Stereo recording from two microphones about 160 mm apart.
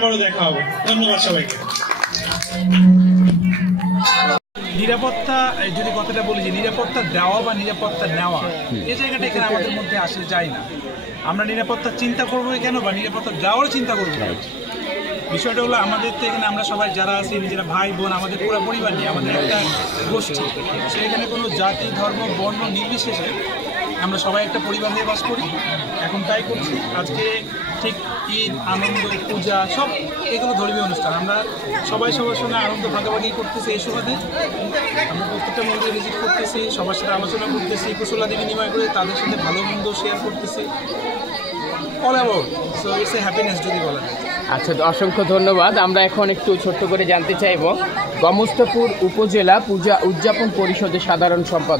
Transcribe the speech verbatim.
দেখা হবে। ধন্যবাদ সবাইকে। নিরাপত্তা যদি কথাটা বলি যে নিরাপত্তা দেওয়া বা নিরাপত্তা নেওয়া এই জায়গাটা এখানে আমাদের মধ্যে আসে যায় না। আমরা নিরাপত্তা চিন্তা করবো কেন বা নিরাপত্তা দেওয়ার চিন্তা করবো। বিষয়টা হলো আমাদের তো এখানে আমরা সবাই যারা আছি নিজেরা ভাই বোন, আমাদের পুরো পরিবার নিয়ে আমাদের একটা গোষ্ঠী, সেখানে কোনো জাতি ধর্ম বর্ণ নির্বিশেষে আমরা সবাই একটা পরিবার হয়ে বাস করি। এখন তাই করছি। আজকে ঠিক ঈদ, আনন্দ, পূজা সব এগুলো ধর্মীয় অনুষ্ঠান, আমরা সবাই সবার সঙ্গে আনন্দ ভাগাভাগি করতেছি। এই সুবাদে আমরা প্রত্যেকটা মন্দিরে ভিজিট করতেছি, সবার সাথে আলোচনা করতেছি, কুশলাদি বিনিময় করে তাদের সাথে ভালো মন্দ শেয়ার করতেছি। All about so it's a happiness যদি বলা যায়। আচ্ছা, অসংখ্য ধন্যবাদ। আমরা এখন একটু ছোট্ট করে জানতে চাইব গমস্তাপুর উপজেলা পূজা উদযাপন পরিষদের সাধারণ সম্পাদক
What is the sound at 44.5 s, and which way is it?
Speech, 25° left (ahead or behind).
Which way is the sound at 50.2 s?
30° left (ahead or behind).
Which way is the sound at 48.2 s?
25° left (ahead or behind).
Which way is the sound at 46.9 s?
45° left (ahead or behind).